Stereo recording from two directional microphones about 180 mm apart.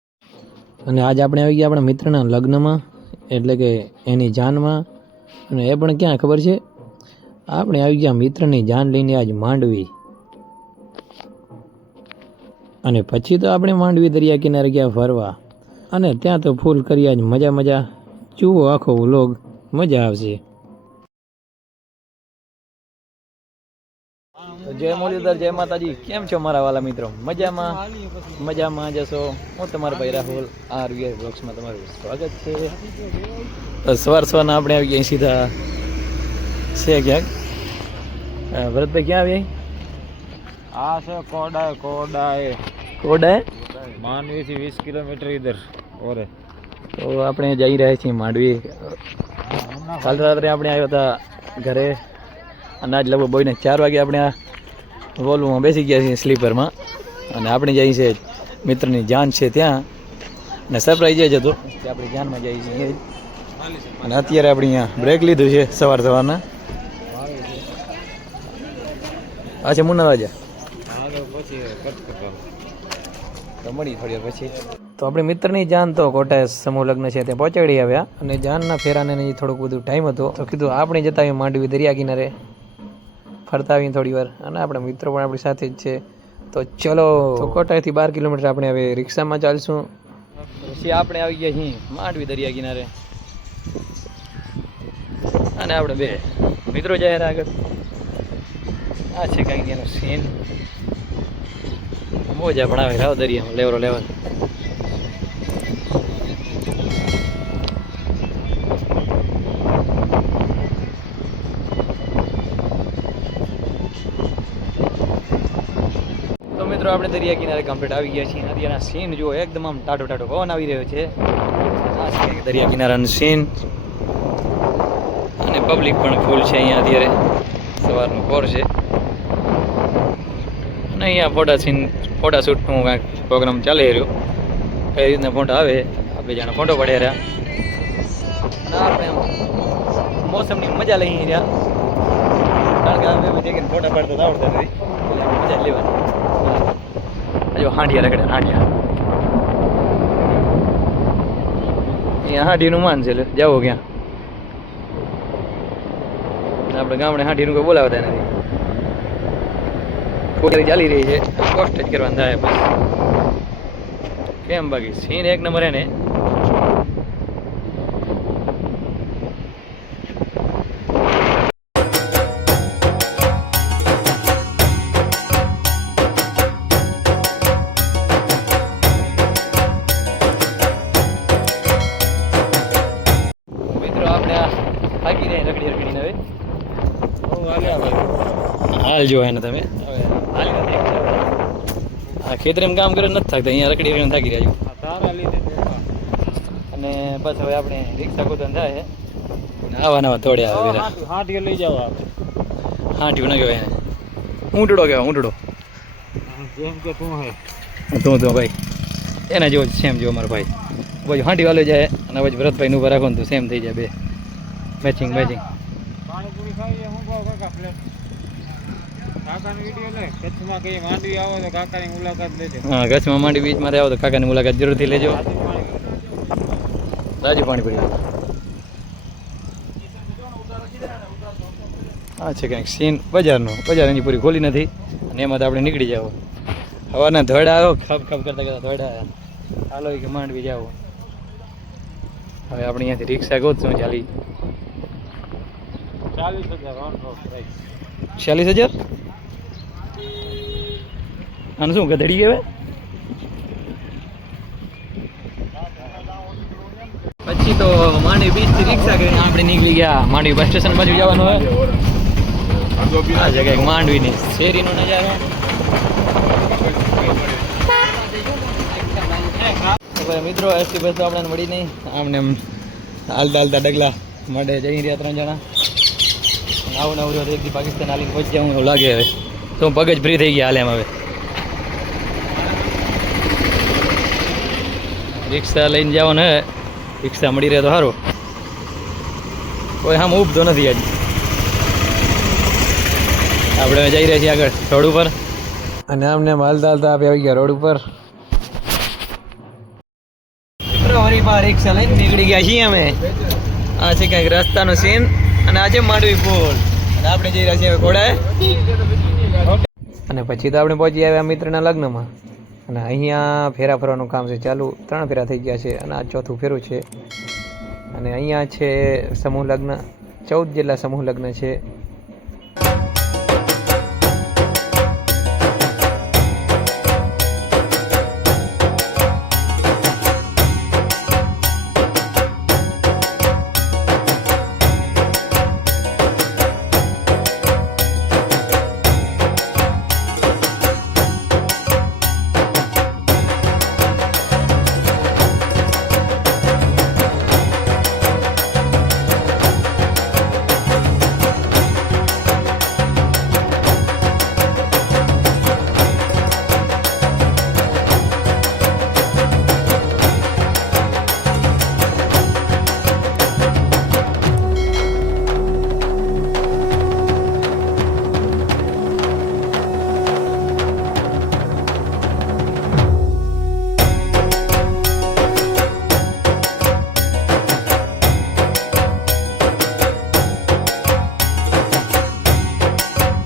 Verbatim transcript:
અને આજે આપણે આવી ગયા આપણા મિત્રના લગ્નમાં, એટલે કે એની જાનમાં. અને એ પણ ક્યાં ખબર છે? આપણે આવી ગયા મિત્રની જાન લઈને આજ માંડવી. અને પછી તો આપણે માંડવી દરિયા કિનારે ગયા ફરવા. અને ત્યાં તો ફૂલ કરી આજ મજા મજા. જુઓ આખો વ્લોગ, મજા આવશે. જય મુરલીધર, જય માતાજી. કેમ છો મારા વાલા મિત્રો? મજામાં મજામાં જશો. હું તમારો ભાઈ રાહુલ, આર વી બ્લોગ્સમાં તમારું સ્વાગત છે. સવાર સવારના આપણે આવી ગયા સીધા છે ક્યાંક. ભરતભાઈ ક્યાં આવીએ? આ છે કોડાય. કોડાય કોડાય માંડવી થી વીસ કિલોમીટર ઇધર ઓરે. તો આપણે જઈ રહ્યા છીએ માંડવી. કાલ રાત્રે આપણે આવ્યા હતા ઘરે, અને આજ લગભગ બોઈને ચાર વાગે આપણે આ વોલ્વોમાં બેસી ગયા છીએ સ્લીપરમાં. અને આપણે જઈએ છીએ મિત્રની જાન છે ત્યાં. અને સરપ્રાઈઝ જ હતો કે આપણે જાનમાં જઈએ છીએ. અને અત્યારે આપણે અહીંયા બ્રેક લીધું છે સવાર સવારના. અચ્છા મુન્ના રાજા તો મળી થોડી વાર પછી. તો આપણી મિત્રની જાન તો કોટાય સમૂહ લગ્ન છે ત્યાં પહોંચાડી આવ્યા. અને જાનના ફેરાને થોડુંક બધું ટાઈમ હતો, તો કીધું આપણે જતા આવીએ માંડવી દરિયા કિનારે, ફરતા આવીએ થોડી વાર. અને આપણા મિત્રો પણ આપણી સાથે જ છે. તો ચલો, તો કોટાયથી બાર કિલોમીટર આપણે હવે રિક્ષામાં ચાલશું. પછી આપણે આવી ગયા છીએ માંડવી દરિયા કિનારે. અને આપણે બે મિત્રો જાય આગળ. આ છે કાંઈક એનો સીન. મોજા પણ આવે રાવ દરિયામાં લેવરો લેવલ. તો મિત્રો આપણે દરિયા કિનારે કમ્પ્લીટ આવી ગયા છીએ. નદીના સીન જુઓ, એકદમ આમ ટાટો ટાટો પવન આવી રહ્યો છે. આ છે દરિયા કિનારાનું સીન. અને પબ્લિક પણ ફૂલ છે અહીંયા. અત્યારે સવારનું પોર છે. અને અહીંયા ફોટા સીન ફોટા શૂટનું કાંઈક પ્રોગ્રામ ચાલી રહ્યો. કઈ રીતના ફોટા આવે, આપણે જાણે ફોટો પડ્યા રહ્યા. અને આપણે મોસમની મજા લઈ રહ્યા, કારણ કે આપણે બધી ફોટા પાડતા આવડતા નથી, એટલે મજા લેવાની. જો હાંડિયા રગડે હાંડિયા, અહીંયા હાંડીનું માન છે. જાઓ ક્યાં? આપણે ગામડે હાંડીનું કોઈ બોલાવતા નથી. ફોટો ચાલી રહી છે, કોસ્ટ જ કરવાનું થાય બસ. કેમ બાકી સીન એક નંબર એને. મિત્રો આપણે આ થાકી રહ્યા રગડી રગડીને. હવે હાલ જો એને તમે આ ખેતરમાં કામ કરે નથી થાકતા, અહીંયા રખડી રખડીને થાકી રહ્યા છો. અને બસ હવે આપણે રિક્ષા ગોતન થાય છે. આવા નવા તોડે આવે. હાંટીઓ લઈ જાવ. આપણે હાંટીઓ ના કહેવાય એને, ઊંટડો કહેવાય. ઊંટડો તું તો ભાઈ એના જેવો સેમ જેવો મારો ભાઈ પછી હાંડી વાલો જાય અને પછી ભરતભાઈ નું રાખો ને તો સેમ થઈ જાય બે મેચિંગ મેચિંગ હા કચ્છમાં માંડી બીચ મારે આવો તો કાકાની મુલાકાત જરૂરથી લેજો તાજી પાણી પડી હા છે કંઈક સીન બજારનો બજાર એની પૂરી ખોલી નથી અને એમાં તો આપણે નીકળી જાવ હવાના ધોડા આવ્યો ખપ ખપ કરતા કરતા ધોડા હાલો કે માંડવી જાવ હવે આપણે અહીંયાથી રિક્ષા ગોતશું ચાલી ચાલીસ હજાર ચાલીસ હજાર આને શું ગધડી કહેવાય પછી તો માંડવી બીચથી રિક્ષા કરીને આપણે નીકળી ગયા માંડવી બસ સ્ટેશન બાજુ જવાનું હોય આ જગ્યાએ માંડવીની શેરીનો નજારો મિત્રો એસટી બસ તો આપણે મળી નહીં આમને એમ હાલતા હાલતા ડગલા માટે જઈ રહ્યા ત્રણ જણા આવું ને આવું એકથી પાકિસ્તાન હાલીને પહોંચી જાય એવું લાગે હવે તો પગ જ ફ્રી થઈ ગયા હાલે એમ હવે રિક્ષા લઈને જાઓ ને રિક્ષા મળી રહે તો સારું કોઈ આમ ઊભતો નથી આજે આપણે જઈ રહ્યા છીએ આગળ રોડ ઉપર અને આમને હાલતા હાલતા આપણે આવી ગયા રોડ ઉપર રિક્ષા લઈને નીકળી ગયા છીએ અમે આ છે કંઈક રસ્તાનો સીન અને આજે માંડવી પુલ અને આપણે જઈ રહ્યા છીએ ઘોડાએ અને પછી તો આપણે પહોંચી આવ્યા મિત્રના લગ્નમાં અને અહીંયા ફેરા ફરવાનું કામ છે ચાલુ ત્રણ ફેરા થઈ ગયા છે અને આ ચોથું ફેરું છે અને અહીંયા છે સમૂહ લગ્ન ચૌદ જેટલા સમૂહ લગ્ન છે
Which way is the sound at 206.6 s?
15° left (ahead or behind).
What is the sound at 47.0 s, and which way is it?
Speech, 5° right (ahead or behind).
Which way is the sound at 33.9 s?
5° left (ahead or behind).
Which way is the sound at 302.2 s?
Centre (ahead or behind).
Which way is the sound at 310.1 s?
15° right (ahead or behind).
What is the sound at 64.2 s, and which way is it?
A man's voice, 5° right (ahead or behind).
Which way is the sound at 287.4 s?
Centre (ahead or behind).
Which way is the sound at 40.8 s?
15° right (ahead or behind).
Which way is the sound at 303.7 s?
5° left (ahead or behind).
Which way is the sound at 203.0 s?
25° left (ahead or behind).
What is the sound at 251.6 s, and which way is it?
Speech, 20° left (ahead or behind).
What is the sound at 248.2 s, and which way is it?
Speech, 10° left (ahead or behind).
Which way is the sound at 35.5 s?
75° right (ahead or behind).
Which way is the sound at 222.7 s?
10° right (ahead or behind).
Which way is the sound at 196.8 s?
25° right (ahead or behind).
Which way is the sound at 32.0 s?
10° right (ahead or behind).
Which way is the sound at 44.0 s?
90° right.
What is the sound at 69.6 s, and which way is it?
Speech, 10° left (ahead or behind).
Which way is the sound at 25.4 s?
5° right (ahead or behind).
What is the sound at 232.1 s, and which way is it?
Speech, centre (ahead or behind).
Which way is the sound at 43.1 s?
15° right (ahead or behind).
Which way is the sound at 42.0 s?
30° right (ahead or behind).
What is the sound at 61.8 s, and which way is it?
Speech, 15° right (ahead or behind).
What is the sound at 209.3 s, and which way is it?
Speech, 5° right (ahead or behind).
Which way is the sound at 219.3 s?
60° right (ahead or behind).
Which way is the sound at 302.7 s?
10° right (ahead or behind).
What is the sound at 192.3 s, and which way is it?
A man's voice, 25° left (ahead or behind).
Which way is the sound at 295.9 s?
40° right (ahead or behind).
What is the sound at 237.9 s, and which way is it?
Speech, 45° right (ahead or behind).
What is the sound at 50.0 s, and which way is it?
A man's voice, 15° right (ahead or behind).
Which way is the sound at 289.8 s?
10° left (ahead or behind).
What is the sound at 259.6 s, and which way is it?
Speech, 15° right (ahead or behind).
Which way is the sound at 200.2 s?
30° left (ahead or behind).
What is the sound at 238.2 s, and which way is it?
Speech, 30° right (ahead or behind).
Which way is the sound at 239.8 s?
15° right (ahead or behind).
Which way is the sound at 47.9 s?
20° right (ahead or behind).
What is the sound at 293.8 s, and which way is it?
Speech, centre (ahead or behind).